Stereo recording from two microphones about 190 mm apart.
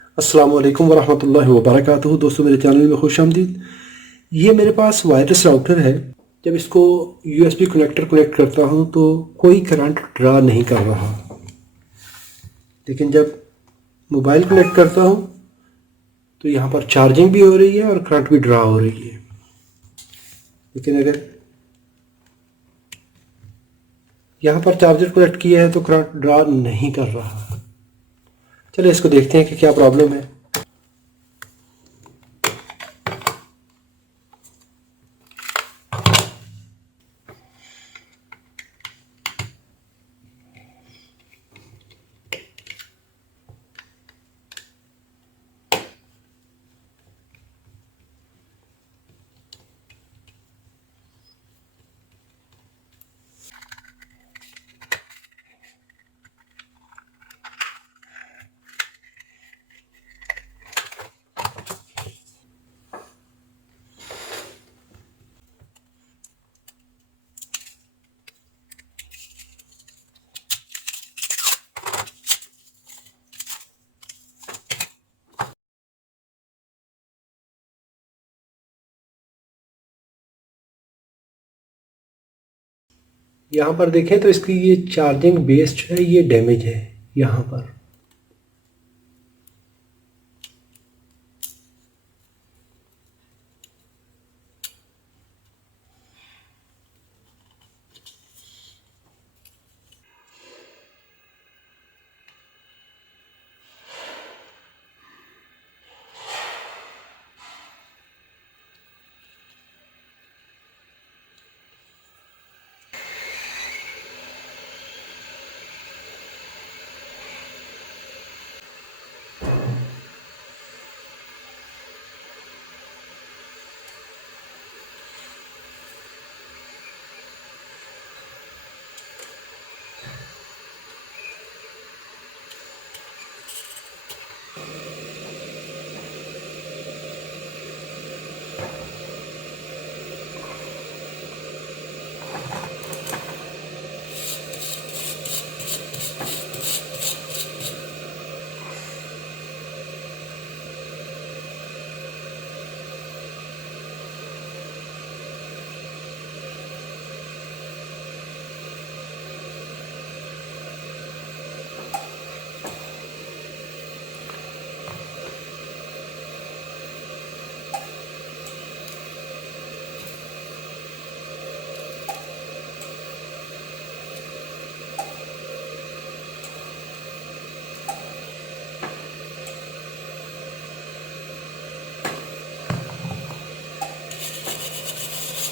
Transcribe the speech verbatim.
अस्सलाम वालेकुम वरहमतुल्लाहि वबरकातुहू। दोस्तों मेरे चैनल में खुश आमदीद। ये मेरे पास वायरलेस राउटर है। जब इसको यूएसबी कनेक्टर कनेक्ट करता हूँ तो कोई करंट ड्रा नहीं कर रहा, लेकिन जब मोबाइल कनेक्ट करता हूँ तो यहाँ पर चार्जिंग भी हो रही है और करंट भी ड्रा हो रही है। लेकिन अगर यहाँ पर चार्जर कनेक्ट किया है तो करंट ड्रा नहीं कर रहा। चलिए इसको देखते हैं कि क्या प्रॉब्लम है। यहाँ पर देखें तो इसकी ये चार्जिंग बेस जो है ये डैमेज है। यहाँ पर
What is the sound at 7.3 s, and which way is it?
Speech, 35° right (ahead or behind).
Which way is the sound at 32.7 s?
5° left (ahead or behind).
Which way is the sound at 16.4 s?
30° right (ahead or behind).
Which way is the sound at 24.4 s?
45° right (ahead or behind).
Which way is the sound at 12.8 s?
25° right (ahead or behind).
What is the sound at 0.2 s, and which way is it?
Speech, 30° right (ahead or behind).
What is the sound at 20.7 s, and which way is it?
Speech, 30° right (ahead or behind).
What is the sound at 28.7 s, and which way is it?
Speech, 40° right (ahead or behind).